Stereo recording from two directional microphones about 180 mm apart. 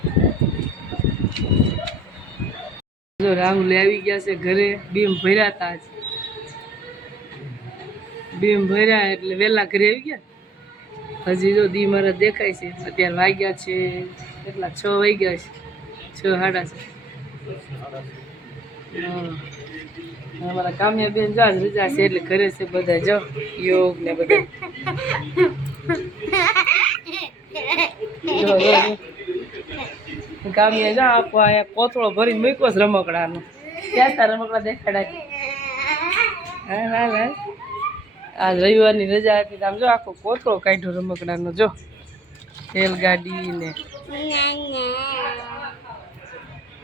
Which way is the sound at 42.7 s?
10° left (ahead or behind).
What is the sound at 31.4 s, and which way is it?
Speech, 40° left (ahead or behind).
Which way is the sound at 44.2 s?
80° left.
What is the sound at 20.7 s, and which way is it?
A man's voice, 15° left (ahead or behind).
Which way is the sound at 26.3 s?
15° left (ahead or behind).